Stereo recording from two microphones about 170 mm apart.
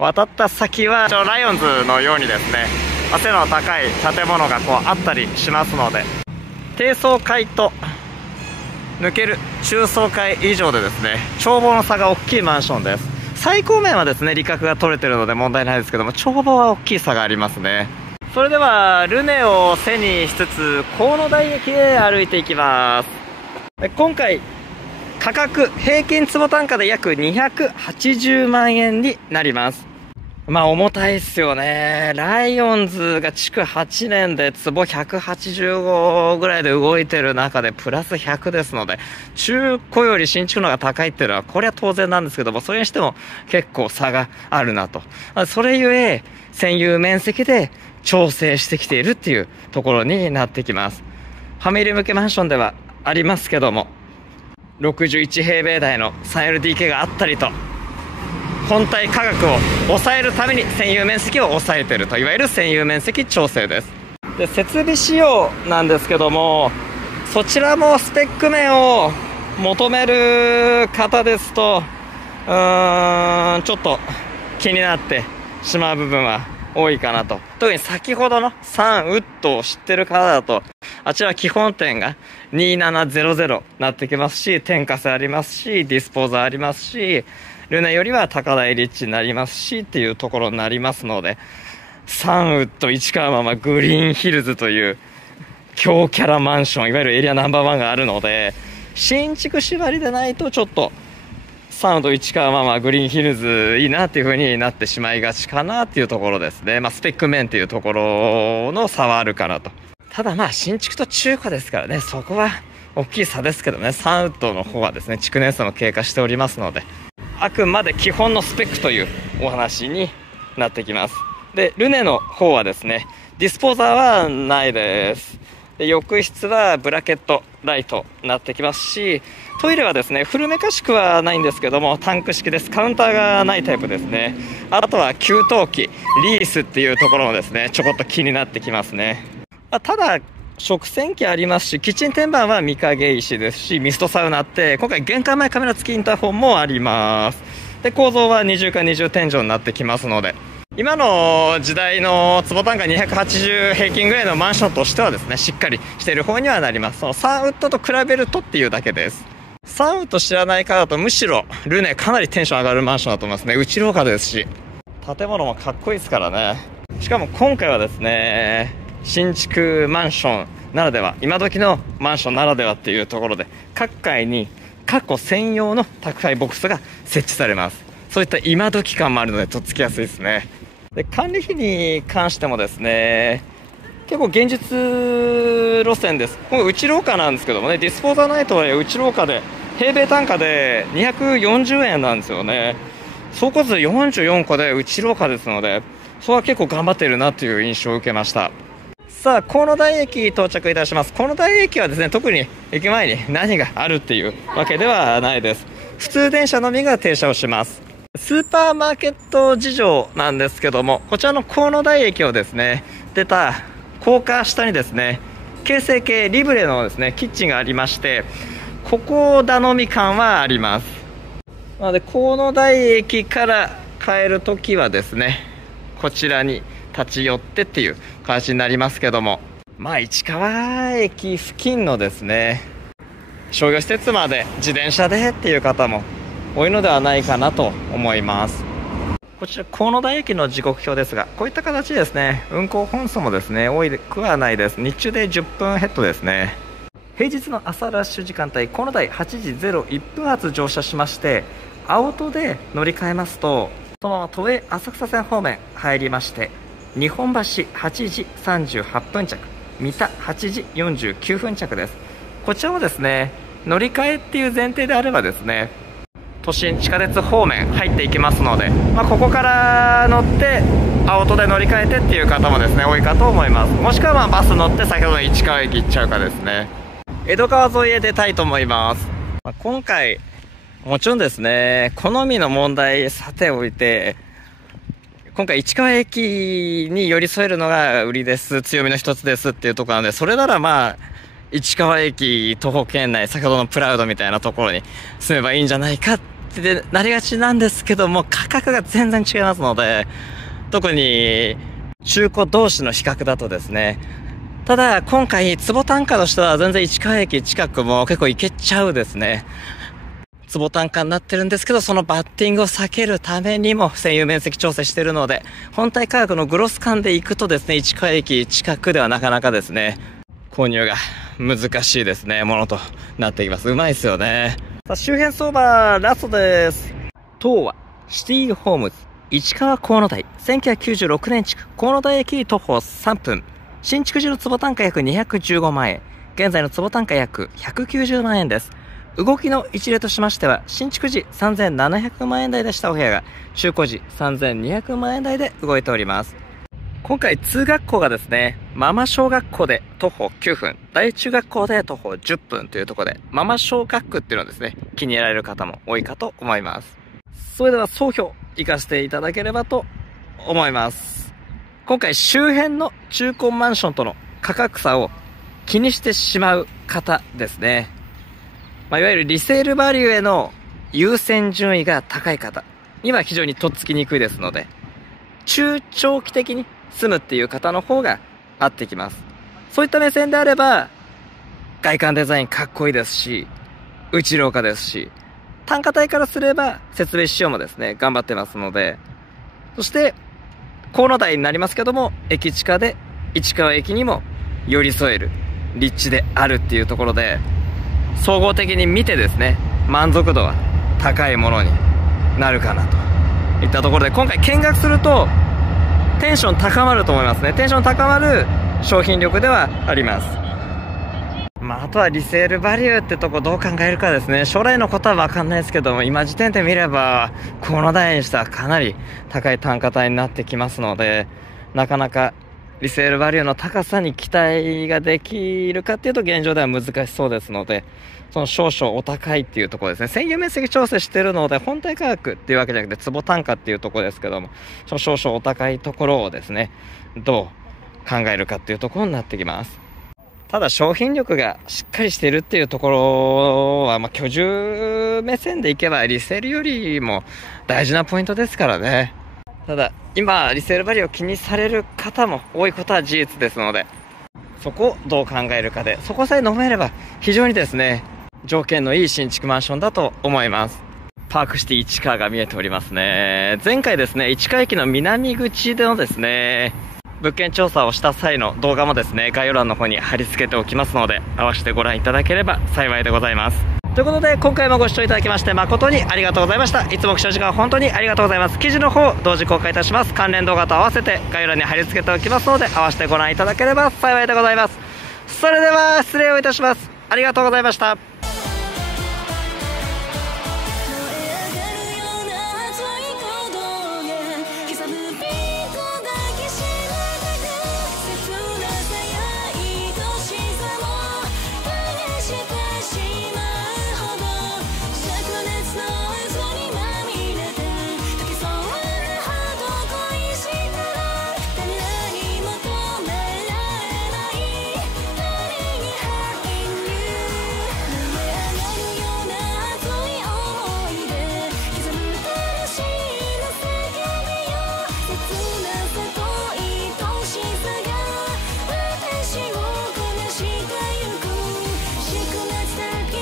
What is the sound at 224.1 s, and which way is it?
Speech, 30° right (ahead or behind).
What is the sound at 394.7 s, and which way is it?
Speech, 25° left (ahead or behind).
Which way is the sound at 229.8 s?
20° left (ahead or behind).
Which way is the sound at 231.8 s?
25° left (ahead or behind).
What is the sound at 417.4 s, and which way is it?
Speech, 20° left (ahead or behind).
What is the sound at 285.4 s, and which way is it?
Speech, 10° left (ahead or behind).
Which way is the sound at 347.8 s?
10° left (ahead or behind).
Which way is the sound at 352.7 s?
5° right (ahead or behind).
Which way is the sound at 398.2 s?
5° left (ahead or behind).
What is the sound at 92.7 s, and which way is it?
Speech, 20° left (ahead or behind).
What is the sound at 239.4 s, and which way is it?
A man's voice, 10° left (ahead or behind).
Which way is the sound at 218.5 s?
25° left (ahead or behind).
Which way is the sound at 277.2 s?
15° left (ahead or behind).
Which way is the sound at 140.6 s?
30° left (ahead or behind).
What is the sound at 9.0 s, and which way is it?
Speech, 5° right (ahead or behind).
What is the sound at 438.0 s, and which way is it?
Speech, 20° left (ahead or behind).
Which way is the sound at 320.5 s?
15° right (ahead or behind).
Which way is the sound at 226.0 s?
5° left (ahead or behind).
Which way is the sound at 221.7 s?
30° left (ahead or behind).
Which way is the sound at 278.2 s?
10° left (ahead or behind).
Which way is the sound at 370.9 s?
20° left (ahead or behind).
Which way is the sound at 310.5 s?
Centre (ahead or behind).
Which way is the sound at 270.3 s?
10° left (ahead or behind).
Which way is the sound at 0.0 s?
20° left (ahead or behind).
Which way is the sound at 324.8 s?
15° left (ahead or behind).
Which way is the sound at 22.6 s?
15° left (ahead or behind).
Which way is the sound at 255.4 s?
20° left (ahead or behind).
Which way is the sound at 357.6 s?
25° left (ahead or behind).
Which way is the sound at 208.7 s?
10° left (ahead or behind).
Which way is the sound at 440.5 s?
15° left (ahead or behind).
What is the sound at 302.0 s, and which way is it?
Speech, 15° left (ahead or behind).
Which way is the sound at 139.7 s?
15° left (ahead or behind).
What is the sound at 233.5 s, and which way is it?
A man's voice, 5° left (ahead or behind).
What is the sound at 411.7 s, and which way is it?
Speech, 15° left (ahead or behind).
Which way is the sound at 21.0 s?
30° left (ahead or behind).